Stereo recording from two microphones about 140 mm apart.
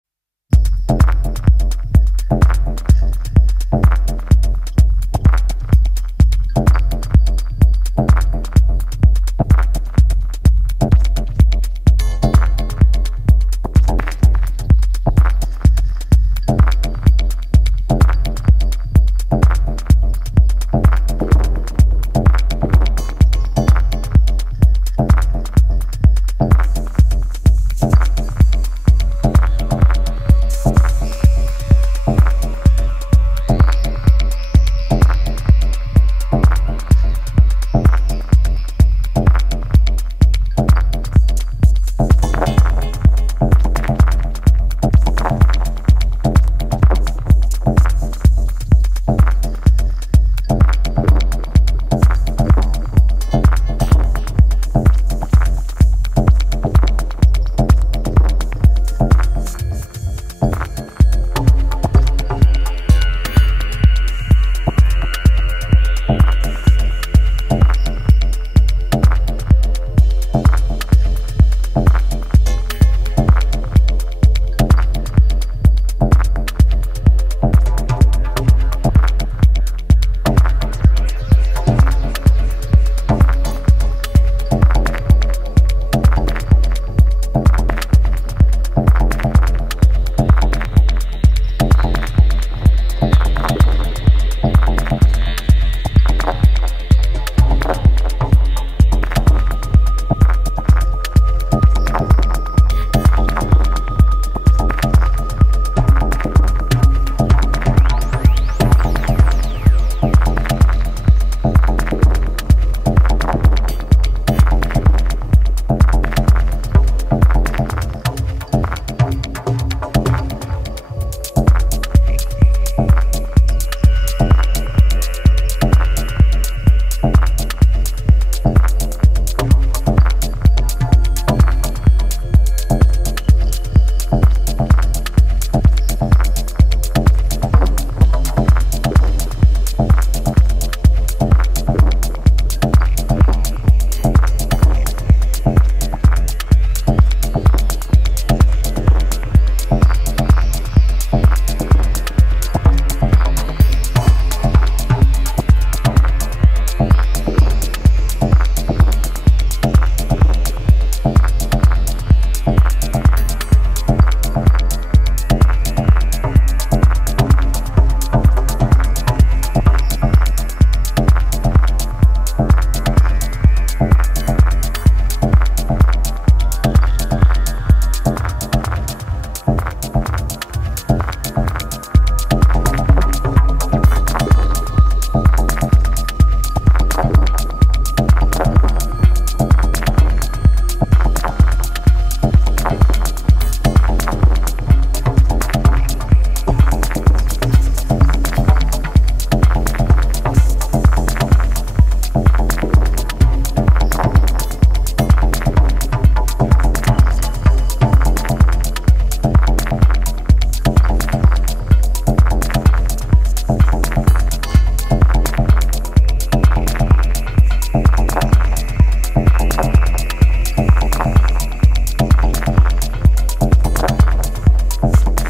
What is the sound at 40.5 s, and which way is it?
Music, 5° left (ahead or behind).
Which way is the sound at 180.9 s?
Centre (ahead or behind).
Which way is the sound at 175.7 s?
5° right (ahead or behind).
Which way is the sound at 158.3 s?
Centre (ahead or behind).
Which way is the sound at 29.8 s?
Centre (ahead or behind).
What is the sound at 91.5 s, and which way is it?
Music, centre (ahead or behind).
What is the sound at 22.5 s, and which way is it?
Music, centre (ahead or behind).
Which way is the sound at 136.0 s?
Centre (ahead or behind).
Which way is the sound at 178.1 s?
Centre (ahead or behind).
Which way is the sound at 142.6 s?
Centre (ahead or behind).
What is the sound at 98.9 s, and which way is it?
Music, centre (ahead or behind).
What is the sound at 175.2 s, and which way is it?
Music, 10° left (ahead or behind).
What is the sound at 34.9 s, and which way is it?
Music, centre (ahead or behind).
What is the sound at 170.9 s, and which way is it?
Music, centre (ahead or behind).